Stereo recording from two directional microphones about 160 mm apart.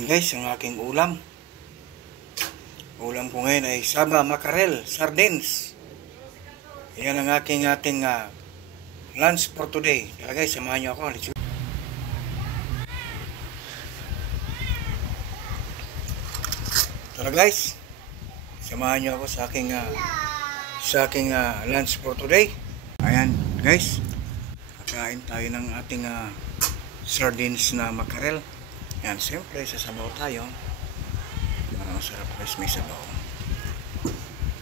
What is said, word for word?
Guys, ang aking ulam. Ulam ko ngayon ay saba mackerel, sardines. Yan ang aking ating uh, lunch for today. Tara guys, samahan nyo ako. Let's go. Tara guys, samahan nyo ako sa aking uh, sa aking uh, lunch for today. Ayan guys, kakain tayo ng ating uh, sardines na mackerel. Yan, siyempre sasabaw tayo. Marang sarap guys, may sabaw.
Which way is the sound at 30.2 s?
5° left (ahead or behind).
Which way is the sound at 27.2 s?
10° left (ahead or behind).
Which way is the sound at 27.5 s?
25° left (ahead or behind).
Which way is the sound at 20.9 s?
10° left (ahead or behind).